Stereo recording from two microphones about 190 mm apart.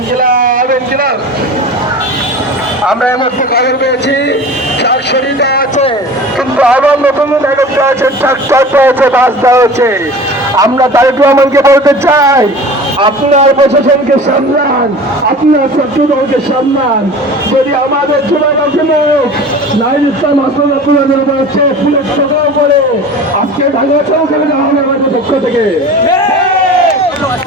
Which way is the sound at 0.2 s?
45° right (ahead or behind).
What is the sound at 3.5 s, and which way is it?
Music, 60° left (ahead or behind).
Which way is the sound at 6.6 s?
5° right (ahead or behind).